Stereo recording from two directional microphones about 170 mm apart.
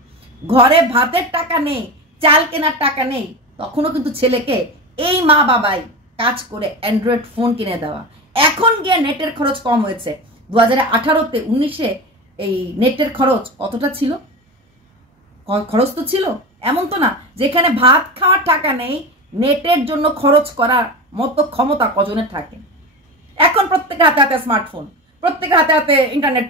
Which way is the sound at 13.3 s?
30° right (ahead or behind).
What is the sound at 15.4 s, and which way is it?
A woman's voice, 35° right (ahead or behind).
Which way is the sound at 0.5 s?
35° right (ahead or behind).